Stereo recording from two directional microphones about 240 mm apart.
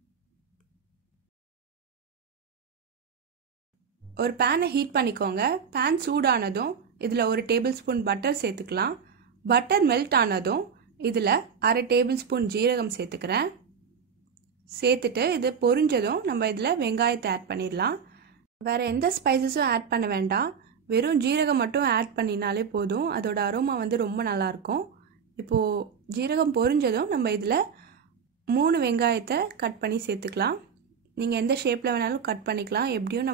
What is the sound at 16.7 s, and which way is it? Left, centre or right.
A woman's voice, right.